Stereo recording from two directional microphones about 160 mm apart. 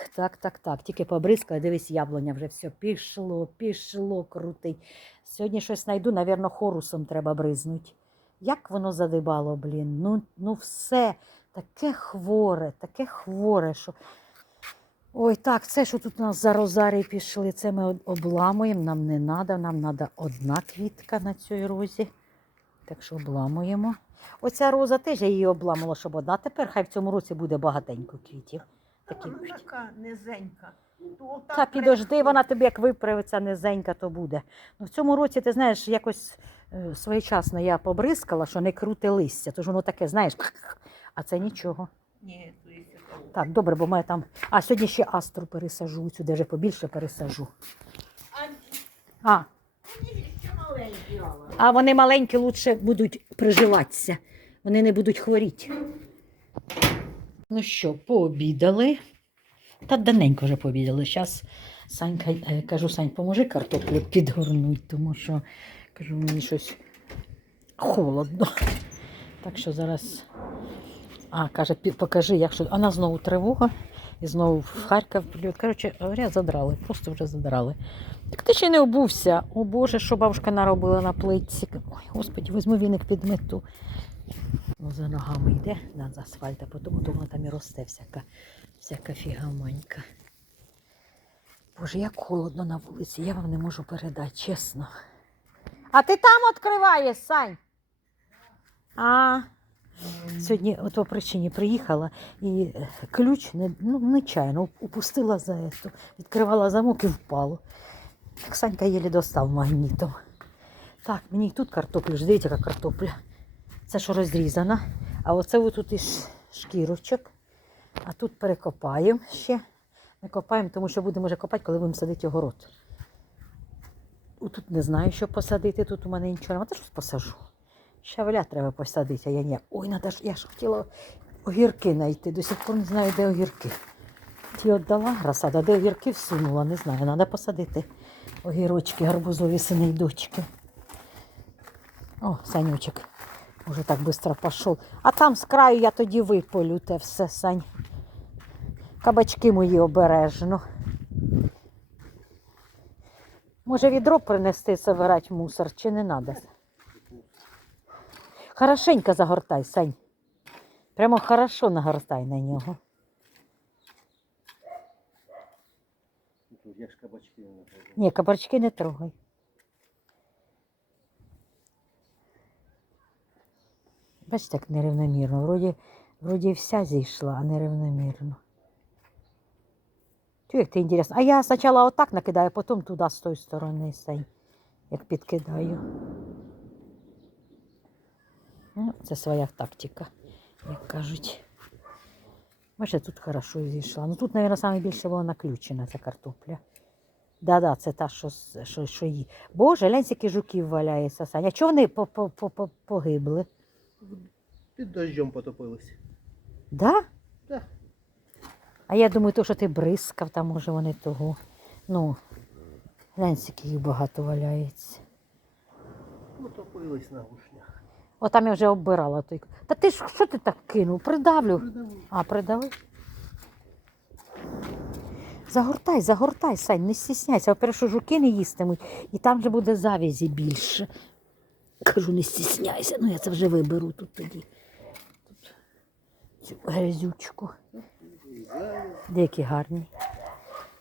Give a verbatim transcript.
так, так, так. Тільки побризкала, дивись, яблуня вже все пішло, пішло, крутить. Сьогодні щось знайду, навірно, хорусом треба бризнуть. Як воно задибало, блін. Ну, ну все таке хворе, таке хворе, що... Ой, так, це, що тут у нас за розарій пішли, це ми обламуємо, нам не треба, нам треба одна квітка на цій розі. Так що обламуємо. Оця роза теж я її обламала, щоб одна. Тепер хай в цьому році буде багатенько квітів. Такі... Вона така низенька. Та підожди, вона тобі як виправиться низенька, то буде. Ну, в цьому році, ти знаєш, якось е, своєчасно я побризкала, що не круте листя. Тож воно таке, знаєш, а це нічого. Ні, то є цікаво. Так, добре, бо має там... А, сьогодні ще астру пересажу, сюди вже побільше пересажу. А, а. А вони маленькі лучше будуть приживатися. Вони не будуть хворіти. Ну що, пообідали. Та давненько вже пообідали. Зараз Санька, кажу, Сань, поможи картоплю підгорнути, тому що, кажу, мені щось холодно. Так що зараз, а, каже, покажи, як що. Вона знову тривога, і знову в Харків прильот. Коротше, говоря, задрали, просто вже задрали. Так ти ще не обувся. О Боже, що бабушка наробила на плитці. Ой, Господи, візьму віник під мету. Ну, за ногами йде на асфальт, а потім воно там і росте всяка, всяка фігаманька. Боже, як холодно на вулиці, я вам не можу передати, чесно. А ти там відкриваєш, Сань? А, сьогодні от по причині приїхала і ключ не, ну, нечайно упустила за ету. Відкривала замок і впало. Так Санька єлі достав магнітом. Так, мені і тут картоплю, ж дивіться, яка картопля. Це що розрізана. А оце ось тут із шкірочок. А тут перекопаємо ще. Ми копаємо, тому що будемо вже копати, коли будемо садити огород. Тут не знаю, що посадити, тут у мене нічого немає. Та щось посажу. Щавеля треба посадити, а я ні. Ой, надо ж, я ж хотіла огірки знайти. До сих пор не знаю, де огірки. Ті віддала розсаду, де огірки всунула, не знаю. Треба посадити огірочки, гарбузові сини й дочки. О, Санючок. Уже так швидко пішов. А там з краю я тоді виполю те все, Сань. Кабачки мої обережно. Може відро принести, собирати мусор, чи не треба? Хорошенько загортай, Сань. Прямо хорошо нагортай на нього. Я ж кабачки не трогаю. Ні, кабачки не трогай. Бачите, як нерівномірно. Вроді, вроді вся зійшла, а нерівномірно. Чу, як це інтересно. А я спочатку отак накидаю, а потім туди з тої сторони, Сань, як підкидаю. Ну, це своя тактика, як кажуть. Бачите, тут хорошо зійшла. Ну тут, мабуть, найбільше була наключена ця картопля. Да-да, це та, що, що, що її. Боже, глянь, скільки жуків валяється, Саня. А чого вони погибли? Під дощом потопились. Да? Да. А я думаю, то, що ти бризкав, там, може, вони того. Ну, глянь, скільки їх багато валяється. Потопились на гушнях. О, там я вже оббирала той. Та ти ж, що ти так кинув? Придавлю? Придавлю. А, придавив? Загортай, загортай, Сань, не стісняйся. Во-перше, що жуки не їстимуть, і там же буде завязі більше. Кажу, не стісняйся, ну я це вже виберу тут тоді. Тут цю грязючку. Деякі гарні.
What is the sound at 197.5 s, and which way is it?
Speech, 10° left (ahead or behind).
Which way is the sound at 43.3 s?
15° left (ahead or behind).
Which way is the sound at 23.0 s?
35° left (ahead or behind).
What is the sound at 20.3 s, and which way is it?
Speech, 45° left (ahead or behind).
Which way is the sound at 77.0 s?
50° left (ahead or behind).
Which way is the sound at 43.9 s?
20° left (ahead or behind).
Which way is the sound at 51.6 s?
40° left (ahead or behind).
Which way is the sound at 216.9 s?
25° right (ahead or behind).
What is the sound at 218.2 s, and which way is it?
Speech, 5° right (ahead or behind).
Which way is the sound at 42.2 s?
35° left (ahead or behind).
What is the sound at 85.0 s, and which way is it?
Speech, centre (ahead or behind).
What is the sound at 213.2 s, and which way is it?
Speech, 20° left (ahead or behind).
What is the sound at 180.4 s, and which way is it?
A woman's voice, 10° left (ahead or behind).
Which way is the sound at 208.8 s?
10° left (ahead or behind).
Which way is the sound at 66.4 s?
20° left (ahead or behind).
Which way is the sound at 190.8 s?
10° left (ahead or behind).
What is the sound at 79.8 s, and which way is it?
Speech, 50° left (ahead or behind).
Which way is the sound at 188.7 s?
25° left (ahead or behind).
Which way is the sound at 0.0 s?
30° left (ahead or behind).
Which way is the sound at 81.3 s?
25° left (ahead or behind).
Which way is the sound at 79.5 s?
10° left (ahead or behind).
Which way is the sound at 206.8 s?
15° left (ahead or behind).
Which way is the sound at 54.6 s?
90° left.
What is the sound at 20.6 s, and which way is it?
Speech, 20° left (ahead or behind).